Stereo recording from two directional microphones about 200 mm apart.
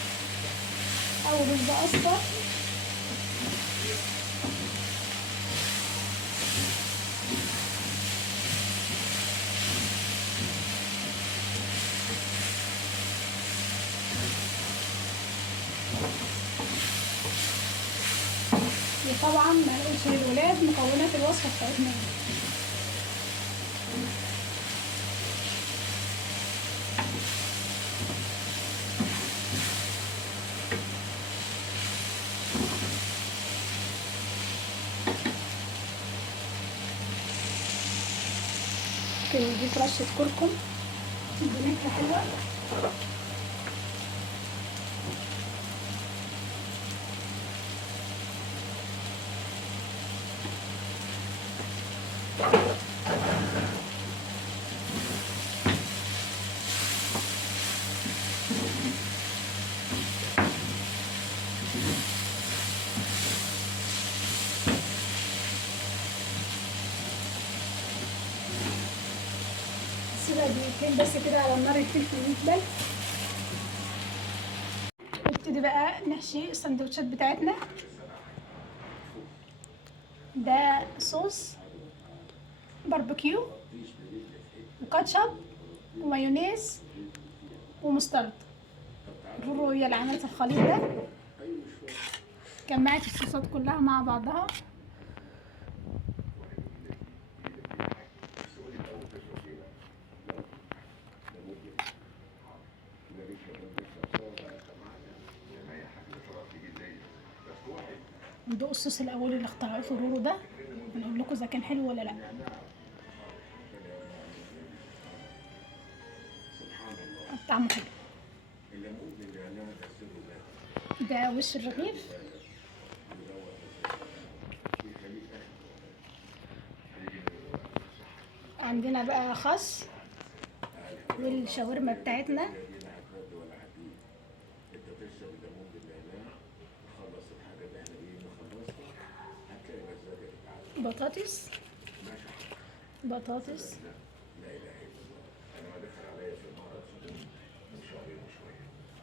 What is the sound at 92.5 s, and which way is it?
A woman's voice, 35° right (ahead or behind).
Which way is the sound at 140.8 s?
50° right (ahead or behind).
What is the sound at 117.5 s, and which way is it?
Speech, 45° right (ahead or behind).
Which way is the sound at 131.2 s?
45° right (ahead or behind).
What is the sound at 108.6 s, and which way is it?
A woman's voice, 45° right (ahead or behind).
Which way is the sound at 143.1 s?
45° right (ahead or behind).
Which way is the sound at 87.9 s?
35° right (ahead or behind).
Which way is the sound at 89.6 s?
35° right (ahead or behind).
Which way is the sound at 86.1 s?
35° right (ahead or behind).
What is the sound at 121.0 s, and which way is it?
A woman's voice, 40° right (ahead or behind).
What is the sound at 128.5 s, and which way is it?
A woman's voice, 35° right (ahead or behind).